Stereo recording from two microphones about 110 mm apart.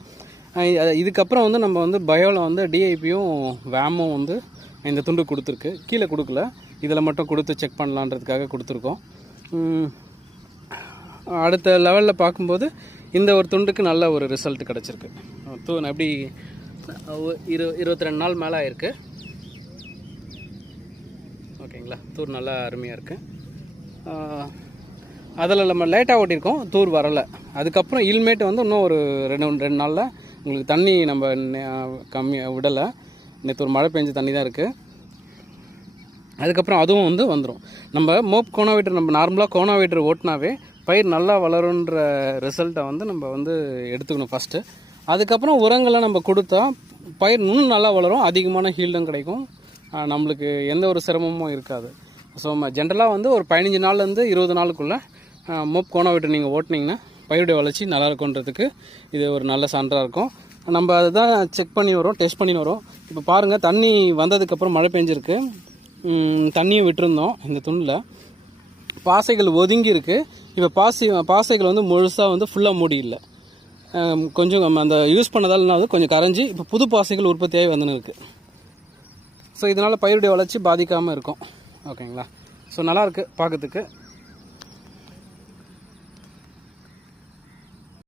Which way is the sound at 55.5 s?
35° right (ahead or behind).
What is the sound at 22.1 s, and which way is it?
Speech, 15° right (ahead or behind).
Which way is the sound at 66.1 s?
75° right (ahead or behind).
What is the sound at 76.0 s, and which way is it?
Speech, 55° right (ahead or behind).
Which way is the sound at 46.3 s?
35° right (ahead or behind).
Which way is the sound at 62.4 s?
55° right (ahead or behind).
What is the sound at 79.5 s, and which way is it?
Speech, 30° right (ahead or behind).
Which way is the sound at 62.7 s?
45° right (ahead or behind).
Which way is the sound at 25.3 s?
5° right (ahead or behind).